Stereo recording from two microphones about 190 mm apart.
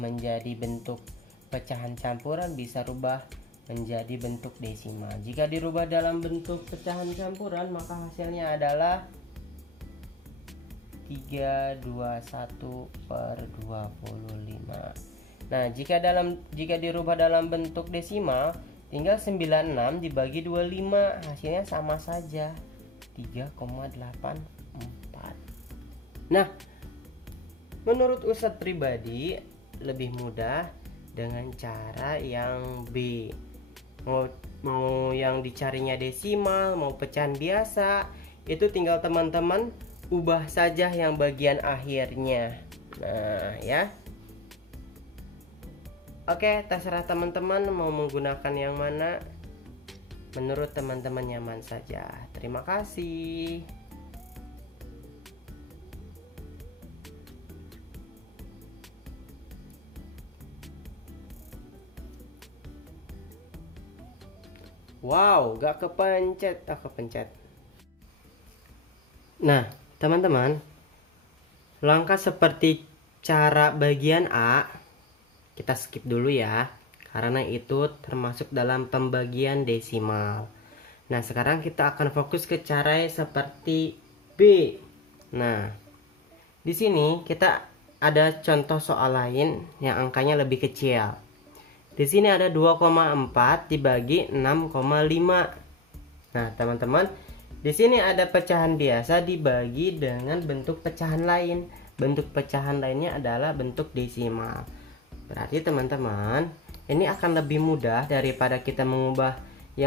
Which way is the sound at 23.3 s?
45° left (ahead or behind).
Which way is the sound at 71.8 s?
50° left (ahead or behind).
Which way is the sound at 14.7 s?
40° left (ahead or behind).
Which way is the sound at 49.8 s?
Centre (ahead or behind).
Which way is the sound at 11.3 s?
40° left (ahead or behind).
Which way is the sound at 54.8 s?
Centre (ahead or behind).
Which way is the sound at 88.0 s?
55° left (ahead or behind).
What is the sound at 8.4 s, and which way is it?
Speech, 50° left (ahead or behind).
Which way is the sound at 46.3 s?
55° left (ahead or behind).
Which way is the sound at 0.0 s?
45° left (ahead or behind).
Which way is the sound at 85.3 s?
50° left (ahead or behind).